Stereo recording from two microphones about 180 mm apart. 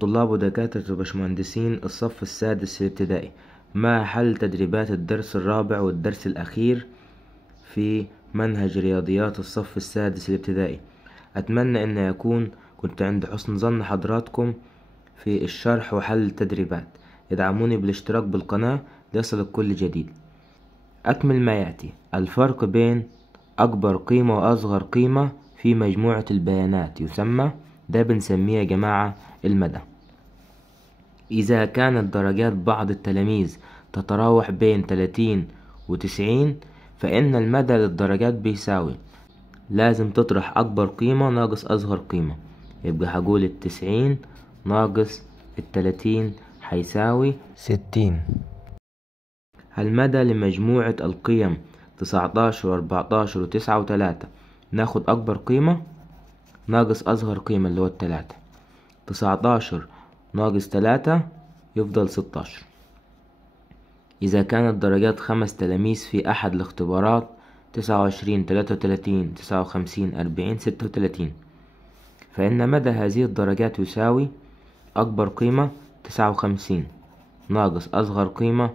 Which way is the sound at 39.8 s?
Centre (ahead or behind).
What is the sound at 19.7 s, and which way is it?
Speech, 10° right (ahead or behind).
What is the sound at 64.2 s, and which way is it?
Speech, centre (ahead or behind).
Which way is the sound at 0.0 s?
5° right (ahead or behind).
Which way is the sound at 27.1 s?
5° right (ahead or behind).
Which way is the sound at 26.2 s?
25° right (ahead or behind).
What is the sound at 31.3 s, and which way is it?
Speech, 5° right (ahead or behind).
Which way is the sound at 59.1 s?
Centre (ahead or behind).